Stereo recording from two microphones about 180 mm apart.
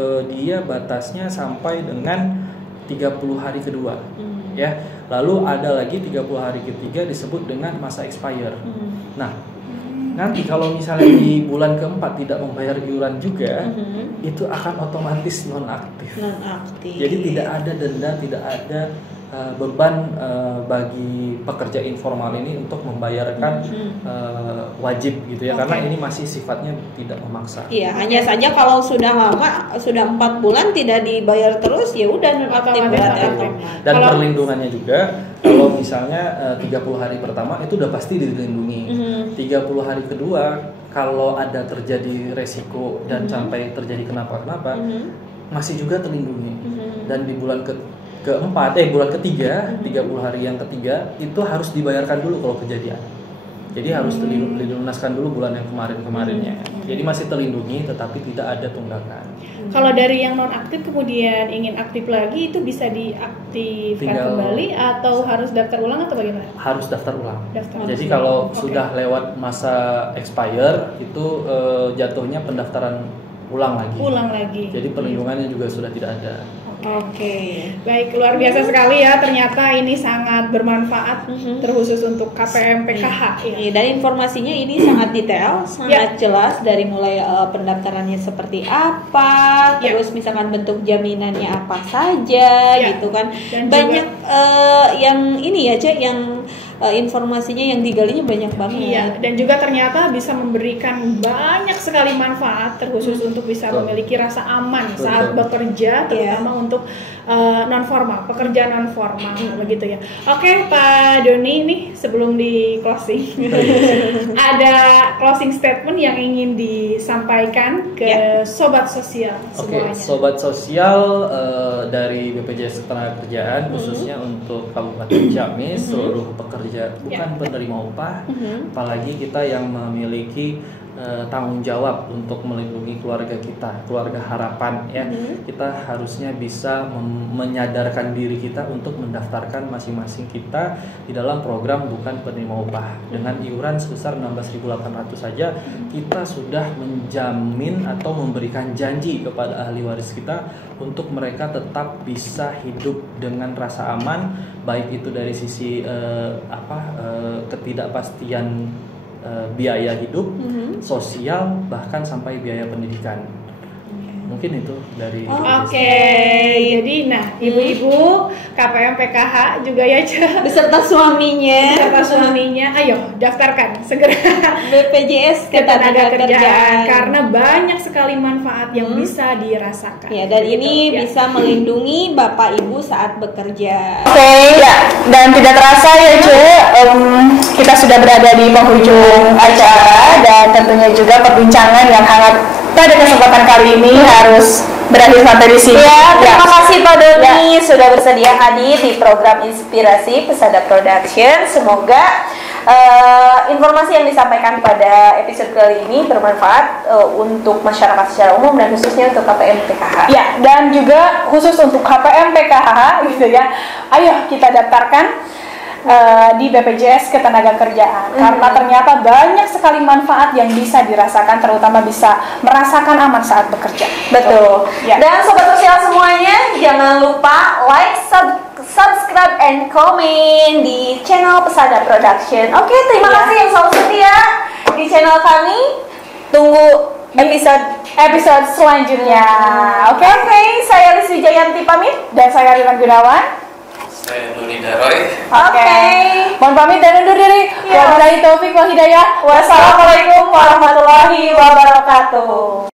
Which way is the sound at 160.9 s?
10° left (ahead or behind).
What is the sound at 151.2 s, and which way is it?
Speech, 10° left (ahead or behind).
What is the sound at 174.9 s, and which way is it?
A woman's voice, 35° left (ahead or behind).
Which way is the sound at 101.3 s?
40° right (ahead or behind).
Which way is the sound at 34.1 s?
10° left (ahead or behind).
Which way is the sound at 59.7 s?
45° right (ahead or behind).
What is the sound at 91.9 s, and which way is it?
Speech, 30° left (ahead or behind).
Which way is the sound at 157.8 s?
10° left (ahead or behind).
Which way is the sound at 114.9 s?
45° right (ahead or behind).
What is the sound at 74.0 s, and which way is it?
A woman's voice, 45° right (ahead or behind).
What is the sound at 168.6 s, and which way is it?
A woman's voice, 45° right (ahead or behind).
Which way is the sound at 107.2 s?
40° right (ahead or behind).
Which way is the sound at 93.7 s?
40° left (ahead or behind).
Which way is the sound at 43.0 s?
10° left (ahead or behind).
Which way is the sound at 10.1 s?
10° left (ahead or behind).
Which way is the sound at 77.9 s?
45° right (ahead or behind).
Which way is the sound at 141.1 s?
10° left (ahead or behind).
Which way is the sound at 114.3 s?
45° right (ahead or behind).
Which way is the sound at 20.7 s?
15° left (ahead or behind).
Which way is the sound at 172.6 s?
45° right (ahead or behind).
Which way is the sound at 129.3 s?
15° left (ahead or behind).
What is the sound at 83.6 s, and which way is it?
A woman's voice, 40° left (ahead or behind).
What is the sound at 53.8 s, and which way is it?
Speech, 10° left (ahead or behind).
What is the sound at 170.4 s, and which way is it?
A woman's voice, 35° left (ahead or behind).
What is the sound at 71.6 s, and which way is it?
Speech, 15° left (ahead or behind).